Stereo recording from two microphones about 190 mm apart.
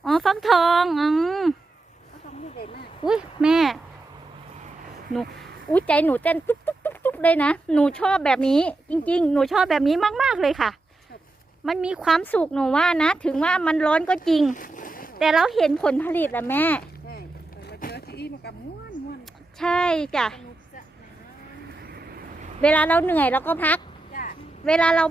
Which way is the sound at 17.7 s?
55° left (ahead or behind).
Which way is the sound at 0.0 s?
Centre (ahead or behind).